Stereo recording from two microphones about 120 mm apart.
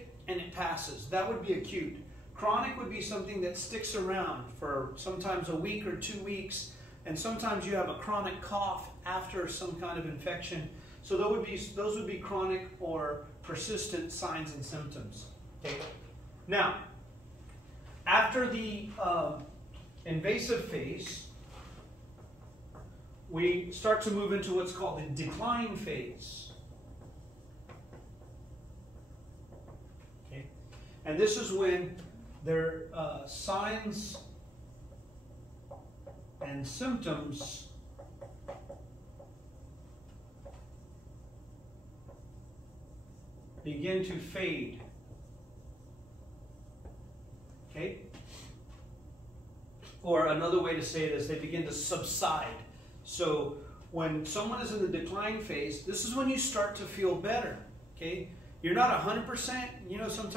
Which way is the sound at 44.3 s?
Centre (ahead or behind).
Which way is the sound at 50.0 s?
10° right (ahead or behind).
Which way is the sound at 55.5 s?
20° right (ahead or behind).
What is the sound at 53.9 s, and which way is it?
A man's voice, 10° right (ahead or behind).